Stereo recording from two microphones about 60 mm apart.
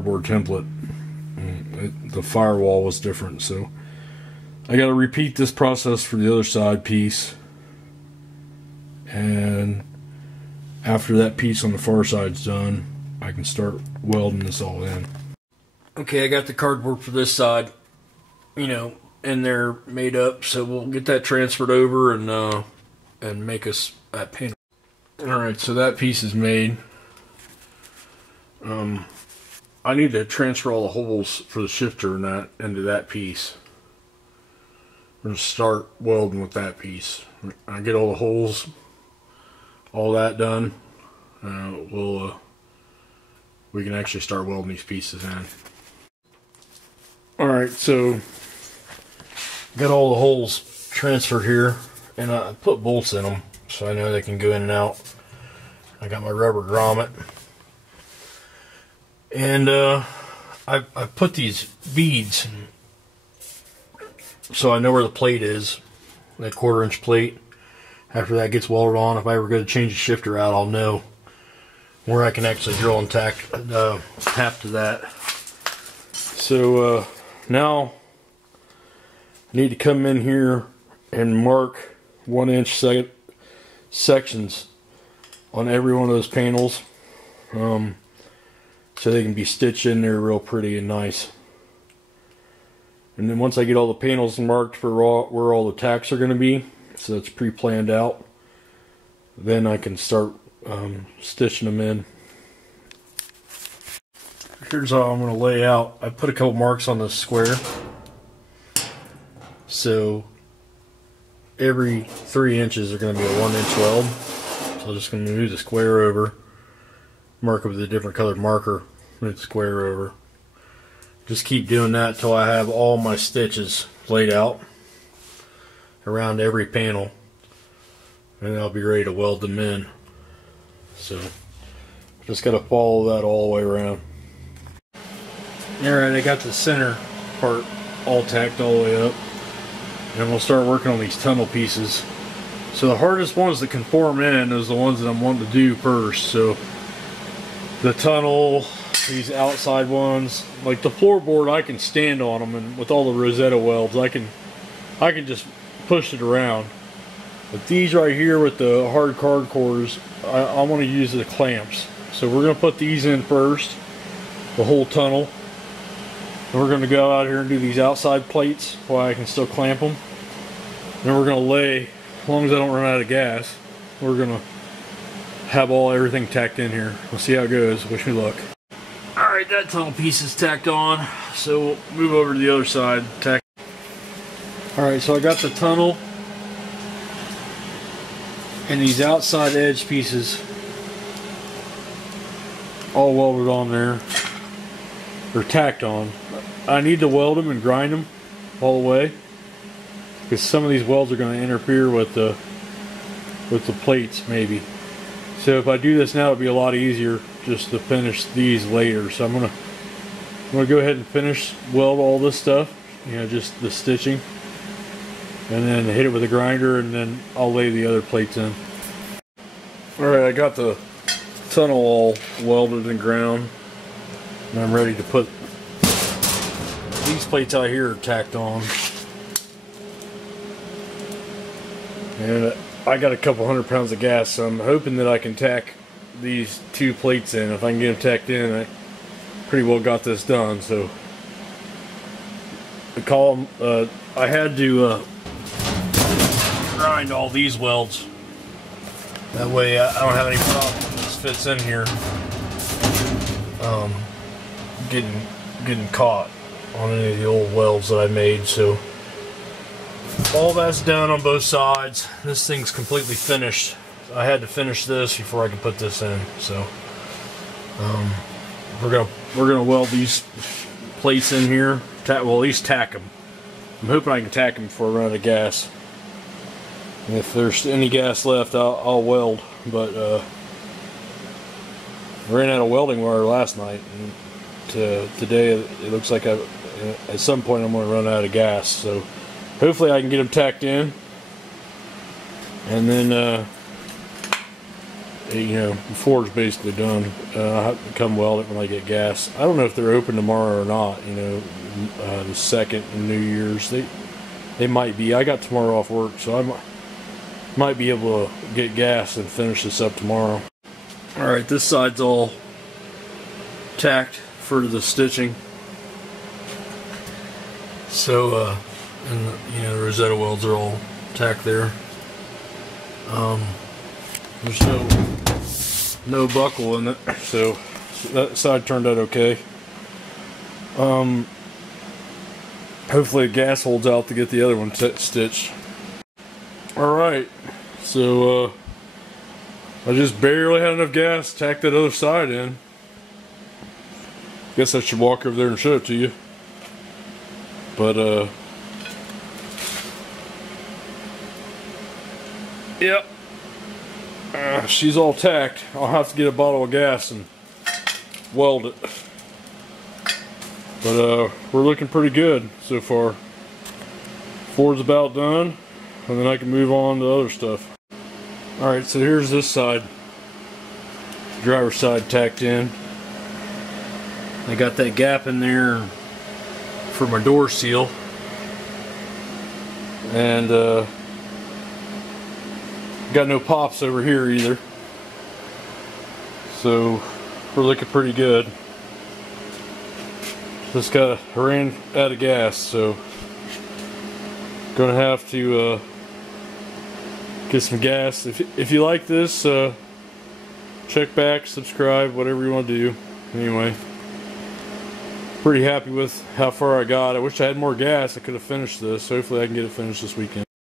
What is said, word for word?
board template. It, the firewall was different, so I got to repeat this process for the other side piece, and after that piece on the far side's done, I can start welding this all in. Okay, I got the cardboard for this side, you know, and they're made up, so we'll get that transferred over and uh, and make us that panel. Alright, so that piece is made. Um, I need to transfer all the holes for the shifter and that into that piece. I'm going to start welding with that piece. I get all the holes, all that done. Uh, we'll uh, we can actually start welding these pieces in. Alright, so got all the holes transferred here, and I put bolts in them so I know they can go in and out. I got my rubber grommet, and uh, I, I put these beads so I know where the plate is, that quarter inch plate. After that gets welded on, if I ever go to change the shifter out, I'll know where I can actually drill and tack, uh, tap to that. So uh, now I need to come in here and mark one inch sec sections on every one of those panels, um, so they can be stitched in there real pretty and nice. And then once I get all the panels marked for all, where all the tacks are going to be, so it's pre-planned out, then I can start um, stitching them in. Here's how I'm going to lay out. I put a couple marks on the square, so every three inches are going to be a one inch weld. So I'm just going to move the square over, mark it with a different colored marker, move the square over. Just keep doing that till I have all my stitches laid out around every panel, and I'll be ready to weld them in. So just got to follow that all the way around. Alright, I got the center part all tacked all the way up, and we'll start working on these tunnel pieces. So the hardest ones to conform in is the ones that I'm wanting to do first. So the tunnel, these outside ones, like the floorboard, I can stand on them, and with all the Rosetta welds, I can I can just push it around. But these right here with the hard card cores, I, I want to use the clamps. So we're going to put these in first, the whole tunnel. And we're going to go out here and do these outside plates while I can still clamp them. Then we're going to lay, as long as I don't run out of gas, we're going to have all everything tacked in here. We'll see how it goes. Wish me luck. Alright, that tunnel piece is tacked on, so we'll move over to the other side. Tack. Alright, so I got the tunnel and these outside edge pieces all welded on there. They're tacked on. I need to weld them and grind them all the way, because some of these welds are going to interfere with the with the plates maybe. So if I do this now, it'll be a lot easier just to finish these later. So I'm gonna I'm gonna go ahead and finish weld all this stuff, you know, just the stitching, and then hit it with a grinder, and then I'll lay the other plates in. Alright, I got the tunnel all welded and ground, and I'm ready to put these plates out here tacked on. And I got a couple hundred pounds of gas, so I'm hoping that I can tack these two plates in. If I can get them tacked in, I pretty well got this done. So the column, uh, I had to uh, grind all these welds. That way I don't have any problem when this fits in here um, getting getting caught on any of the old welds that I made. So all that's done on both sides. This thing's completely finished. I had to finish this before I could put this in. So um, we're gonna we're gonna weld these plates in here. Ta well, at least tack them. I'm hoping I can tack them before I run out of gas. And if there's any gas left, I'll, I'll weld. But uh, I ran out of welding wire last night, and to, today it looks like I, at some point I'm going to run out of gas. So hopefully I can get them tacked in, and then uh, you know, the forge basically done. Uh, I'll have to come weld it when I get gas. I don't know if they're open tomorrow or not. You know, uh, the second and New Year's, they they might be. I got tomorrow off work, so I might. Might be able to get gas and finish this up tomorrow. Alright, this side's all tacked for the stitching. So, uh, and the, you know, the Rosetta welds are all tacked there. Um, there's no no buckle in it, so, so that side turned out okay. Um, hopefully the gas holds out to get the other one stitched. Alright, so uh, I just barely had enough gas to tack that other side in. Guess I should walk over there and show it to you. But uh, yep, uh, she's all tacked. I'll have to get a bottle of gas and weld it. But uh, we're looking pretty good so far. Ford's about done. And then I can move on to other stuff. Alright, so here's this side. Driver's side tacked in. I got that gap in there for my door seal. And uh, got no pops over here either. So we're looking pretty good. Just got ran out of gas, so gonna have to uh, get some gas. If, if you like this, uh, check back, subscribe, whatever you want to do. Anyway, pretty happy with how far I got. I wish I had more gas. I could have finished this. Hopefully I can get it finished this weekend.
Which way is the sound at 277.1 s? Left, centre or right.
Left.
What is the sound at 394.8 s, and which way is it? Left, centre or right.
Speech, left.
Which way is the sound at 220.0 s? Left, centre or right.
Centre.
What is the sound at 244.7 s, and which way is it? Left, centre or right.
Speech, centre.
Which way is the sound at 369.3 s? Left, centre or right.
Left.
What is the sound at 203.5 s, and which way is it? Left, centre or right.
Speech, centre.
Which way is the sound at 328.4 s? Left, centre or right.
Left.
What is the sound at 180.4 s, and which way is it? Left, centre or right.
Speech, centre.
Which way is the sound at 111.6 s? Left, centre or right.
Centre.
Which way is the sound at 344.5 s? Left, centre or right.
Left.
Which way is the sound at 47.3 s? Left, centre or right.
Left.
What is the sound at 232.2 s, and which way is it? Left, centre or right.
Speech, centre.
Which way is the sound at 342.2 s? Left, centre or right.
Left.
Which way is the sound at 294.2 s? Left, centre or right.
Centre.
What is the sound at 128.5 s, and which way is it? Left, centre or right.
Speech, centre.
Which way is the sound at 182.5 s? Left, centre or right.
Centre.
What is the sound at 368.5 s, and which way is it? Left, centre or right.
Speech, centre.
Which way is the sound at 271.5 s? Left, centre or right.
Centre.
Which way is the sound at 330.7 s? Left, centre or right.
Centre.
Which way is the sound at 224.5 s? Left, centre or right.
Centre.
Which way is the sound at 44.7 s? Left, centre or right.
Centre.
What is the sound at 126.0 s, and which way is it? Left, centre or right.
Speech, centre.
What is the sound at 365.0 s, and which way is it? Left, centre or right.
Speech, centre.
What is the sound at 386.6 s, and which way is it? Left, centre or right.
Speech, centre.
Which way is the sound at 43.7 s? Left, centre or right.
Left.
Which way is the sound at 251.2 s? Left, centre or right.
Centre.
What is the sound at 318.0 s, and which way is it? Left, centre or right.
Speech, centre.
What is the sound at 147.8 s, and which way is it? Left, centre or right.
Speech, centre.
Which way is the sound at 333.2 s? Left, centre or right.
Centre.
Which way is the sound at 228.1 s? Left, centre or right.
Centre.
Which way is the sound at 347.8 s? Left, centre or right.
Centre.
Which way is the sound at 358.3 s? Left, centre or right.
Centre.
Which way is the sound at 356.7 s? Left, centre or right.
Left.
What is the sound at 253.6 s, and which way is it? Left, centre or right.
Speech, centre.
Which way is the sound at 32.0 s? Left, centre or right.
Centre.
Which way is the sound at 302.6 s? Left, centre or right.
Left.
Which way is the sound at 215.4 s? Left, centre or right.
Centre.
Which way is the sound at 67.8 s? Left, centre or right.
Centre.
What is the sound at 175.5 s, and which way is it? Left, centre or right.
Speech, centre.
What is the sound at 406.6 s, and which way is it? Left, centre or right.
Speech, left.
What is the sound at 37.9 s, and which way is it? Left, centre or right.
Speech, centre.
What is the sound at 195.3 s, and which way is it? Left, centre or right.
Speech, centre.